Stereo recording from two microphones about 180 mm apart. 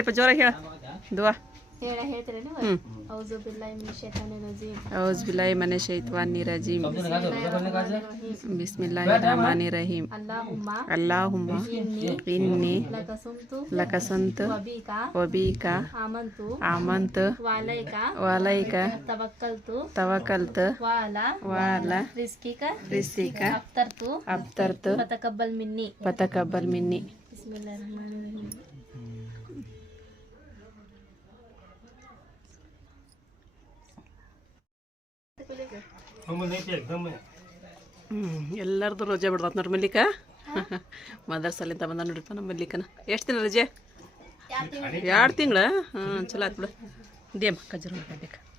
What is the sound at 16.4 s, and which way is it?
Speech, 10° right (ahead or behind).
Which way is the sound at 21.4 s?
5° right (ahead or behind).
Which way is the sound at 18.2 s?
20° right (ahead or behind).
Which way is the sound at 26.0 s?
5° right (ahead or behind).